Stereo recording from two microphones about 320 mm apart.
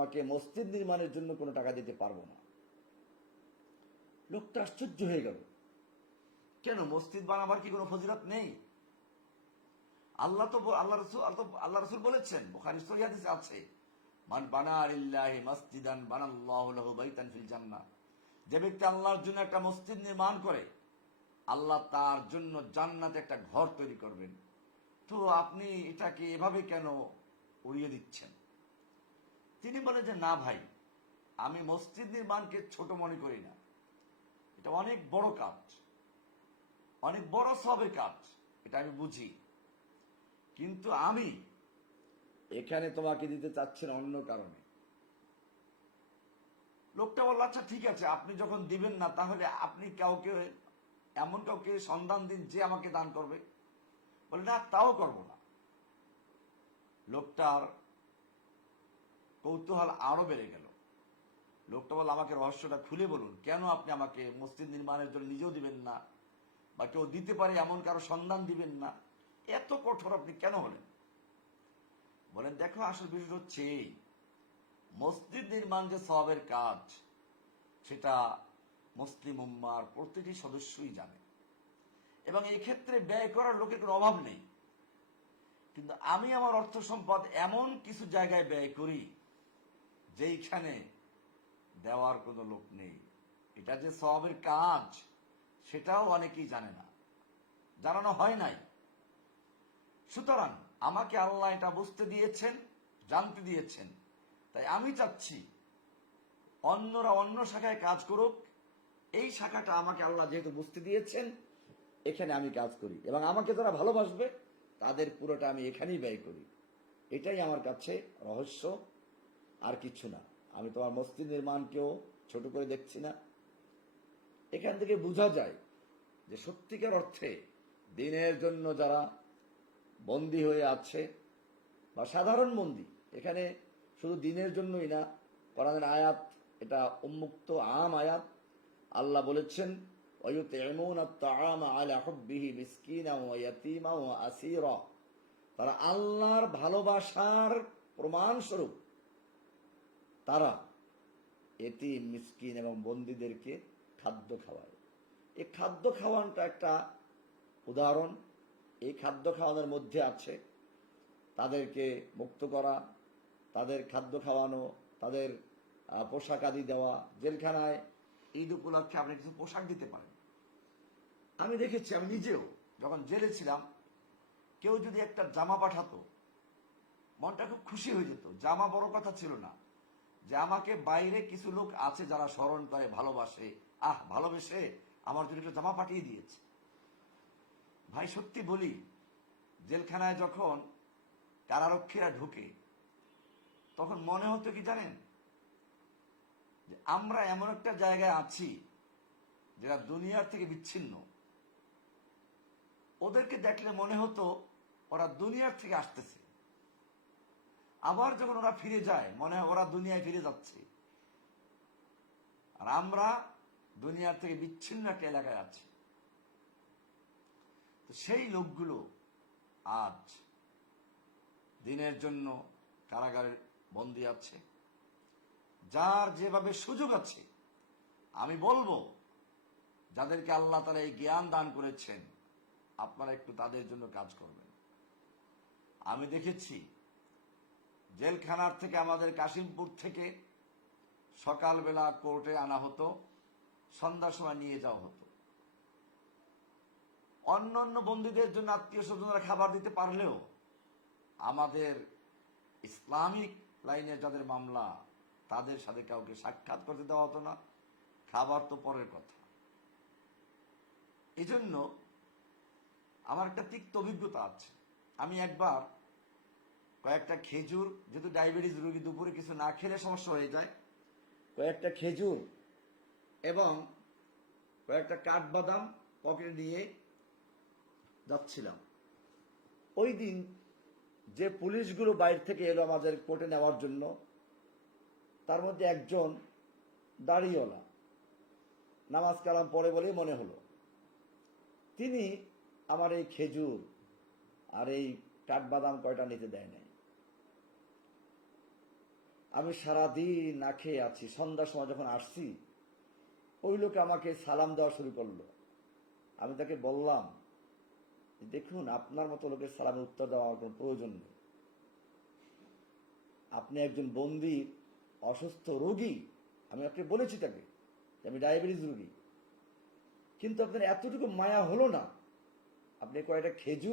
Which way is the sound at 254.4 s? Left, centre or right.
Left.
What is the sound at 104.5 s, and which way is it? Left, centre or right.
A man's voice, left.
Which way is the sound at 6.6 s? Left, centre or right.
Left.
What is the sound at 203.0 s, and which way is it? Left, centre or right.
A man's voice, left.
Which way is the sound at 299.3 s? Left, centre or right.
Left.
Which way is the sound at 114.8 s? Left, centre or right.
Left.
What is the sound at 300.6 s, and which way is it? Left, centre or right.
Speech, left.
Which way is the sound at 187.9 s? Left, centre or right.
Left.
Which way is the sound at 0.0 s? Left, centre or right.
Left.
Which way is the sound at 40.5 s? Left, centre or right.
Left.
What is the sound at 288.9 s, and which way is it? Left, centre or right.
A man's voice, left.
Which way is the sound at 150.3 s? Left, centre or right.
Left.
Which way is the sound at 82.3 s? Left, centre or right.
Left.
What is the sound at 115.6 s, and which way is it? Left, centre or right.
Speech, left.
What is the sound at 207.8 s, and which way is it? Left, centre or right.
A man's voice, left.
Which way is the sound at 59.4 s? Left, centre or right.
Left.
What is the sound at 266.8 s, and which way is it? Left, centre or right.
A man's voice, left.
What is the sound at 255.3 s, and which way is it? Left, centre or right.
A man's voice, left.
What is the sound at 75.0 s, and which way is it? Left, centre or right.
A man's voice, left.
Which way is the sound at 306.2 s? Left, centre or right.
Left.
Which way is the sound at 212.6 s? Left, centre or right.
Left.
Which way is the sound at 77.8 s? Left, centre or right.
Left.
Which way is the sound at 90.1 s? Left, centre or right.
Left.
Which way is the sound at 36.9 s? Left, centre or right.
Left.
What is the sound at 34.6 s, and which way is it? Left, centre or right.
A man's voice, left.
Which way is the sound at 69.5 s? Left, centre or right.
Left.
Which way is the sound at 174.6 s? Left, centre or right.
Left.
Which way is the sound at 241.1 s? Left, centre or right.
Left.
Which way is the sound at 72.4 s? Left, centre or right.
Left.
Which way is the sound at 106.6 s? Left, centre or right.
Left.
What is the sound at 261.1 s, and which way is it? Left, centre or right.
A man's voice, left.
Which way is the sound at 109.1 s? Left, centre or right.
Left.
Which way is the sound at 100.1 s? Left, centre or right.
Left.